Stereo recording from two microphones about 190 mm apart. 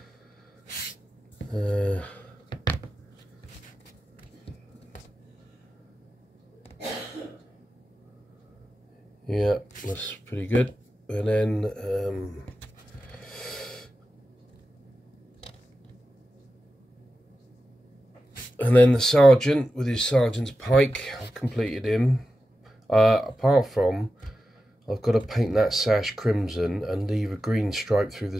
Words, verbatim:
Uh, yeah, that's pretty good. And then um, and then the sergeant with his sergeant's pike, I've completed him. Uh, apart from, I've got to paint that sash crimson and leave a green stripe through the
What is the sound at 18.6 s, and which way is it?
Speech, 10° left (ahead or behind).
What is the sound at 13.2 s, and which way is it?
Snort, centre (ahead or behind).